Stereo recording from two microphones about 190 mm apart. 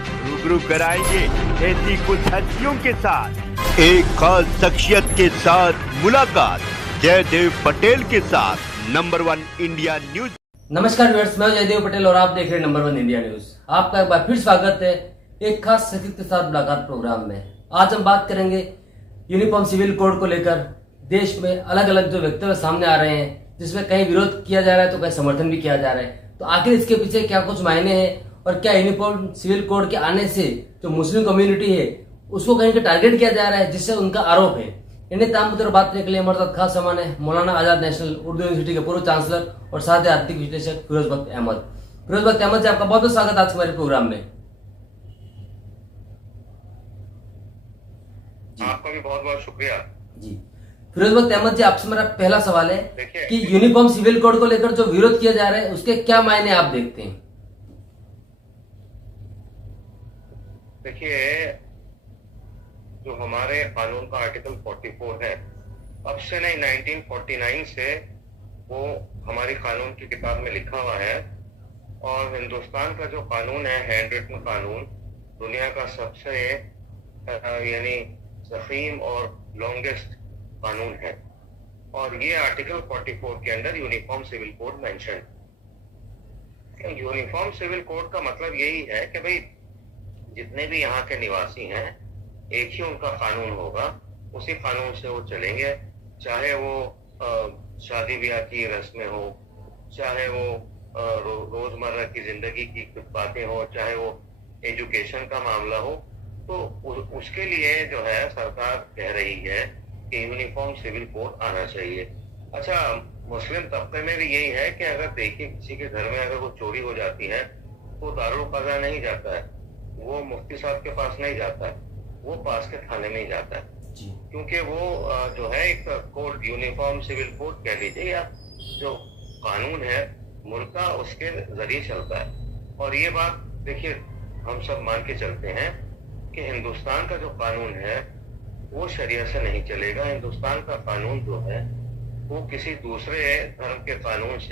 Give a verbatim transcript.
रूबरू कराएंगे ऐसी कुछ हस्तियों के साथ। एक खास शख्सियत के साथ मुलाकात, जयदेव पटेल के साथ नंबर वन इंडिया न्यूज। नमस्कार व्यूअर्स, मैं जयदेव पटेल और आप देख रहे हैं नंबर वन इंडिया न्यूज। आपका एक बार फिर स्वागत है एक खास शख्सियत के साथ मुलाकात प्रोग्राम में। आज हम बात करेंगे यूनिफॉर्म सिविल कोड को लेकर। देश में अलग अलग जो वक्तव्य सामने आ रहे हैं, जिसमें कहीं विरोध किया जा रहा है तो कहीं समर्थन भी किया जा रहा है। तो आखिर इसके पीछे क्या कुछ मायने हैं और क्या यूनिफॉर्म सिविल कोड के आने से जो मुस्लिम कम्युनिटी है उसको कहीं का टारगेट किया जा रहा है, जिससे उनका आरोप है। इन्हें तमाम मुद्दों पर बात करने के लिए हमारे साथ खास सामान है मौलाना आजाद नेशनल उर्दू यूनिवर्सिटी के पूर्व चांसलर और साथ ही आर्थिक विश्लेषक फिरोज बख्त अहमद। फिरोज बख्त अहमद जी, आपका बहुत बहुत स्वागत आज हमारे प्रोग्राम में। आपका भी बहुत बहुत शुक्रिया जी। फिरोज बख्त अहमद जी, आपसे मेरा पहला सवाल है कि यूनिफॉर्म सिविल कोड को लेकर जो विरोध किया जा रहा है उसके क्या मायने आप देखते हैं? देखिए, जो हमारे कानून का आर्टिकल चौवालीस है, अब से नहीं उन्नीस सौ उनचास से वो हमारी कानून की किताब में लिखा हुआ है। और हिंदुस्तान का जो कानून है, हैंड रिटन कानून, दुनिया का सबसे यानी ज़ख़ीम और लॉन्गेस्ट कानून है। और ये आर्टिकल चौवालीस के अंदर uniform civil code mention. Uniform civil code का मतलब यही है कि भाई जितने भी यहाँ के निवासी हैं, एक ही उनका कानून होगा, उसी कानून से वो चलेंगे। चाहे वो शादी ब्याह की रस्में हो, चाहे वो रो, रोजमर्रा की जिंदगी की कुछ बातें हो, चाहे वो एजुकेशन का मामला हो, तो उ, उसके लिए जो है सरकार कह रही है कि यूनिफॉर्म सिविल कोड आना चाहिए। अच्छा, मुस्लिम तबके में भी यही है कि अगर देखिए किसी के घर में अगर वो चोरी हो जाती है तो दारुल क़ज़ा नहीं जाता है, वो मुफ्ती साहब के पास नहीं जाता है, वो पास के थाने में ही जाता है। क्योंकि वो जो है एक कोड, यूनिफॉर्म सिविल कोड कह लीजिए या जो कानून है मुल्क का, उसके जरिए चलता है। और ये बात देखिए, हम सब मान के चलते हैं कि हिंदुस्तान का जो कानून है वो शरिया से नहीं चलेगा। हिंदुस्तान का कानून जो है वो किसी दूसरे धर्म के कानून से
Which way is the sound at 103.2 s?
45° right (ahead or behind).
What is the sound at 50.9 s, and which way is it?
A man's voice, centre (ahead or behind).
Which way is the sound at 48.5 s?
45° right (ahead or behind).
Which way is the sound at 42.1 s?
Centre (ahead or behind).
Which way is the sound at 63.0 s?
45° right (ahead or behind).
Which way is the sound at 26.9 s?
5° left (ahead or behind).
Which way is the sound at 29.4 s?
Centre (ahead or behind).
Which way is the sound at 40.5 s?
5° left (ahead or behind).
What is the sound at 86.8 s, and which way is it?
A man's voice, 45° right (ahead or behind).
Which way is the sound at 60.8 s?
45° right (ahead or behind).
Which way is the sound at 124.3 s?
45° right (ahead or behind).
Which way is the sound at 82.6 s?
45° right (ahead or behind).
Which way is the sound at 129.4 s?
45° right (ahead or behind).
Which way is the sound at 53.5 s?
Centre (ahead or behind).